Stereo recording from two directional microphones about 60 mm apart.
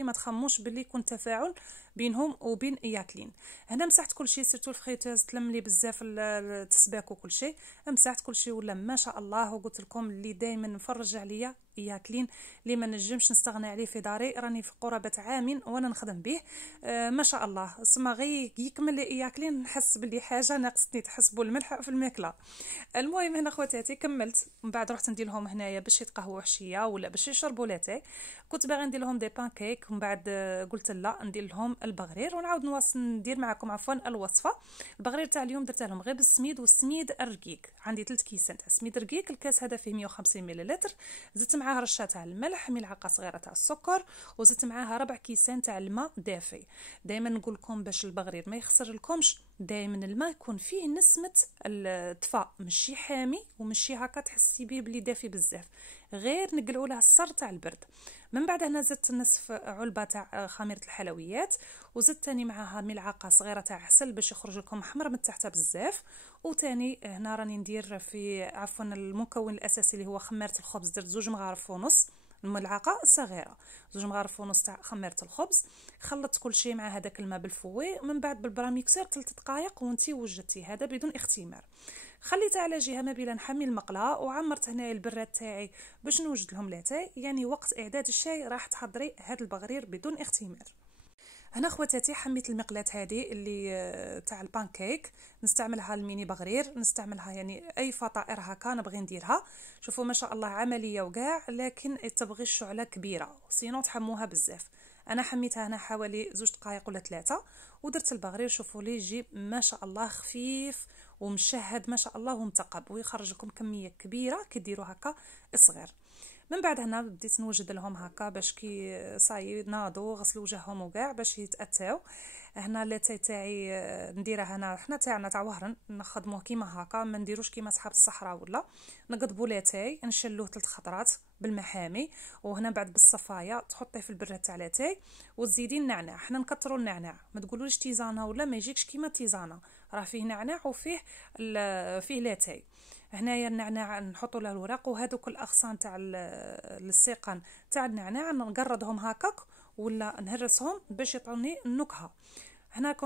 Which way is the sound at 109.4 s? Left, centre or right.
Right.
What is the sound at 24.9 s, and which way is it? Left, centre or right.
Speech, centre.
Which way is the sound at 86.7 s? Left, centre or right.
Right.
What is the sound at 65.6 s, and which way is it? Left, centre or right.
A woman's voice, right.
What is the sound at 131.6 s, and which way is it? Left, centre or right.
Speech, right.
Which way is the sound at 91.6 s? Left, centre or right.
Right.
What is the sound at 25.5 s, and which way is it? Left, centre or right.
A woman's voice, centre.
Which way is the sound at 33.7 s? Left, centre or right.
Right.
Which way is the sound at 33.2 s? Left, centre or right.
Right.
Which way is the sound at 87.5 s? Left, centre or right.
Right.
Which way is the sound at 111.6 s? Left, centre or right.
Right.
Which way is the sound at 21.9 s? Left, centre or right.
Right.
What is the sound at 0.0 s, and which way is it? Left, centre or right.
Speech, right.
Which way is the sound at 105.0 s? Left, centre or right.
Right.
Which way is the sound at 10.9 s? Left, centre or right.
Right.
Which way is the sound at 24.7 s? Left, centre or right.
Centre.